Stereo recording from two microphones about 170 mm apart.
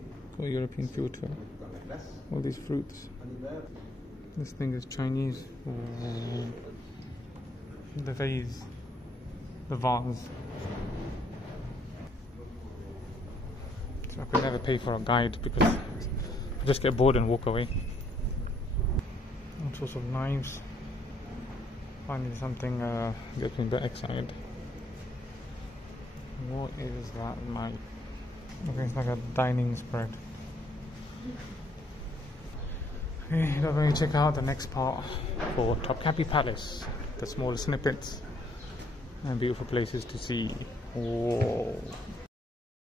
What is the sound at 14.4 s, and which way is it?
Speech, 25° left (ahead or behind).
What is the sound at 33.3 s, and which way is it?
A man's voice, 15° left (ahead or behind).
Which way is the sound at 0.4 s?
20° left (ahead or behind).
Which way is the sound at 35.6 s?
35° left (ahead or behind).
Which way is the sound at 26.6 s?
20° left (ahead or behind).